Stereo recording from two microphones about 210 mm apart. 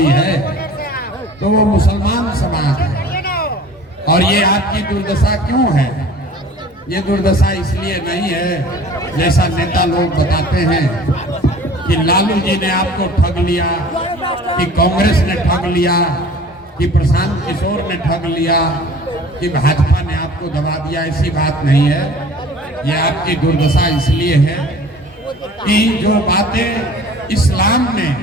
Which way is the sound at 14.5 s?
45° left (ahead or behind).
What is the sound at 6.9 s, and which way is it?
A man's voice, 45° left (ahead or behind).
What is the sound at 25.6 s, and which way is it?
A man's voice, 45° left (ahead or behind).